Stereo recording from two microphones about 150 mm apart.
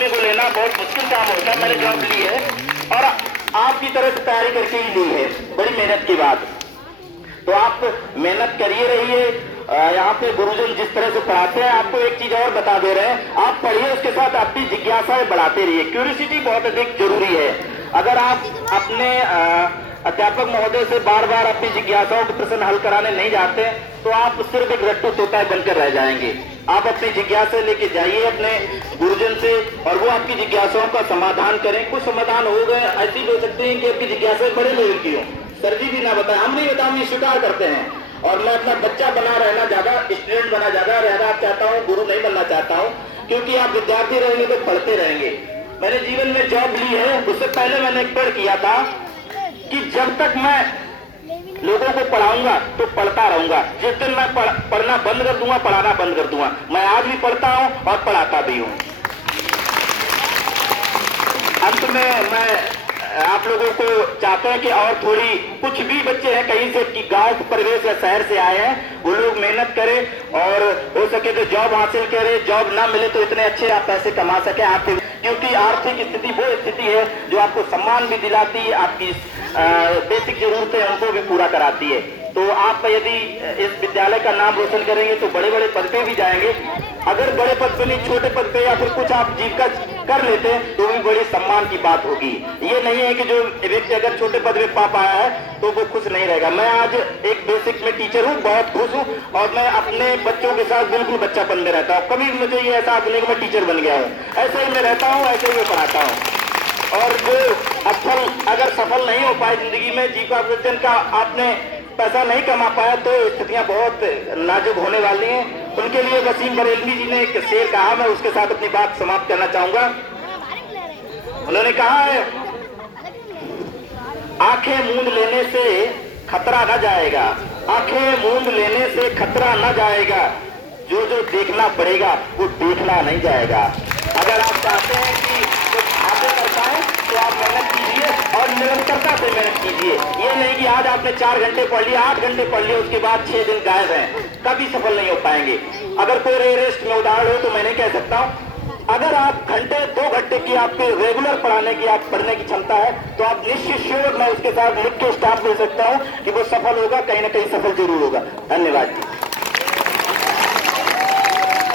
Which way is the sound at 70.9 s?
15° left (ahead or behind).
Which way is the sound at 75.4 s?
30° left (ahead or behind).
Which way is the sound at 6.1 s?
10° left (ahead or behind).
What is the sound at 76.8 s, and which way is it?
Speech, 15° left (ahead or behind).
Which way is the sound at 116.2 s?
20° left (ahead or behind).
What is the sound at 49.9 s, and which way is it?
Speech, 15° left (ahead or behind).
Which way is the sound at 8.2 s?
15° left (ahead or behind).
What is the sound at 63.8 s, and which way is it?
Speech, 15° left (ahead or behind).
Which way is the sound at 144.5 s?
20° left (ahead or behind).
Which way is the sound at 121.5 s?
20° left (ahead or behind).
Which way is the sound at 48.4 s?
25° left (ahead or behind).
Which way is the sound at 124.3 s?
20° left (ahead or behind).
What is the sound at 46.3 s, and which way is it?
Music, 40° left (ahead or behind).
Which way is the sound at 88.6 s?
20° left (ahead or behind).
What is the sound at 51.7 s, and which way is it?
Speech, 10° left (ahead or behind).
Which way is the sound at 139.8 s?
20° left (ahead or behind).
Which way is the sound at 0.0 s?
10° left (ahead or behind).